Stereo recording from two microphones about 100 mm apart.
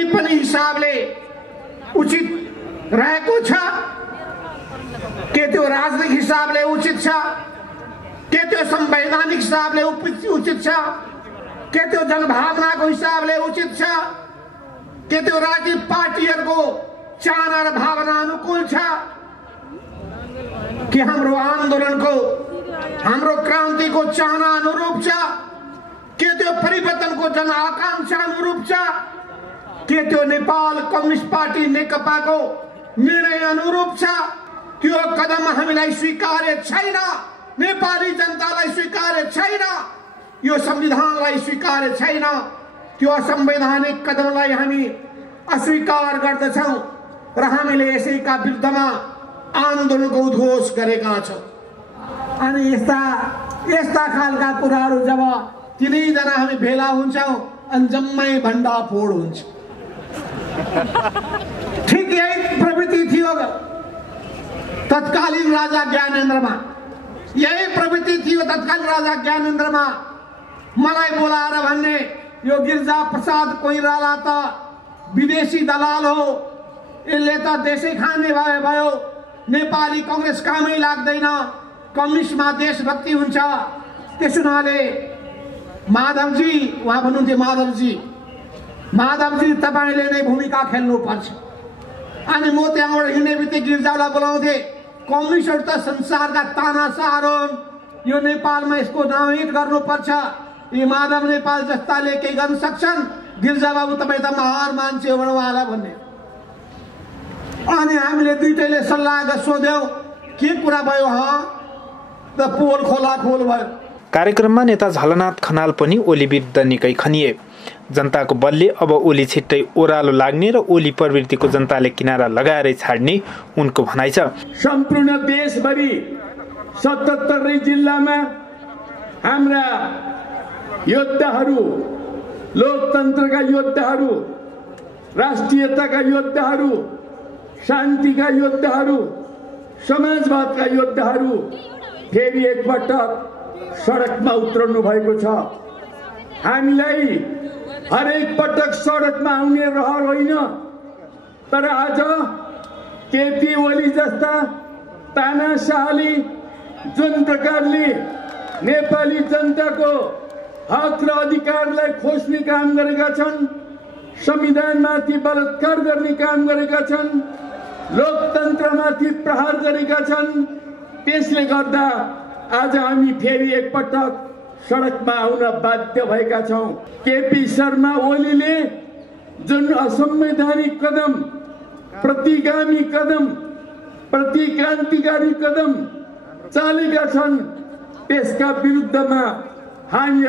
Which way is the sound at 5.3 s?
30° left (ahead or behind).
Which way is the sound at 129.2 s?
35° left (ahead or behind).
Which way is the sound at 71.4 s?
30° left (ahead or behind).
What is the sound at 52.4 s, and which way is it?
A man's voice, 25° left (ahead or behind).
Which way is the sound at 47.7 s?
30° left (ahead or behind).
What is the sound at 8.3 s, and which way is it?
A man's voice, 30° left (ahead or behind).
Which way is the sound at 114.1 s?
5° right (ahead or behind).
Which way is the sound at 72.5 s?
30° left (ahead or behind).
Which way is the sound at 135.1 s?
35° left (ahead or behind).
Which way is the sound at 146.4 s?
35° left (ahead or behind).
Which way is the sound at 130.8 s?
35° left (ahead or behind).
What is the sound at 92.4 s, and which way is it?
A man's voice, 30° left (ahead or behind).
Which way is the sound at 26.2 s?
35° left (ahead or behind).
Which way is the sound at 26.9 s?
20° left (ahead or behind).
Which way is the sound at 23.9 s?
35° left (ahead or behind).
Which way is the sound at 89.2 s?
35° left (ahead or behind).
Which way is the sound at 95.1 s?
30° left (ahead or behind).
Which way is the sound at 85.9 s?
30° left (ahead or behind).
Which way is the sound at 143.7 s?
35° left (ahead or behind).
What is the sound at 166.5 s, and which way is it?
A man's voice, 35° left (ahead or behind).